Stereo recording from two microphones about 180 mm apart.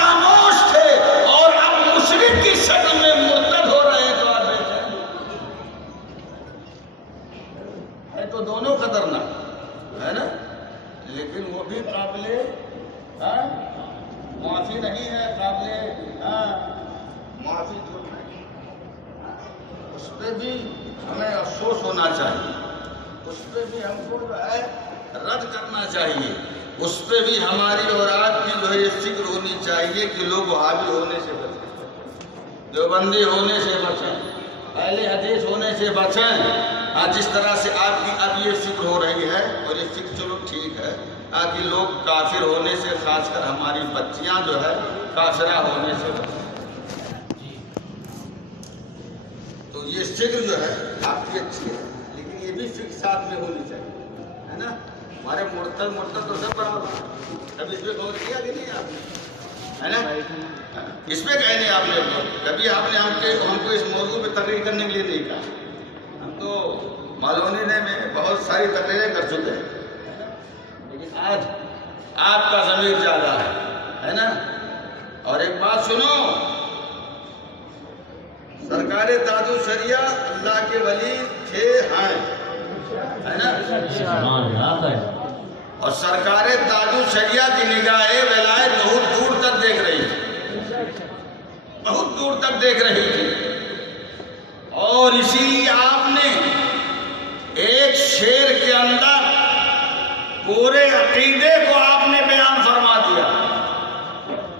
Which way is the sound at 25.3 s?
90° right.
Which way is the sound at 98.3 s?
80° right.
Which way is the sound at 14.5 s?
90° right.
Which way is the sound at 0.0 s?
90° right.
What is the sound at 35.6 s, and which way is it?
A man's voice, 90° right.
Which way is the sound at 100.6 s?
80° right.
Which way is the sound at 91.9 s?
80° right.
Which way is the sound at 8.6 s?
90° right.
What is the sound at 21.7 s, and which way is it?
A man's voice, 90° right.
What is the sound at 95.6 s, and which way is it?
Music, 75° right (ahead or behind).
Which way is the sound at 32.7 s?
90° right.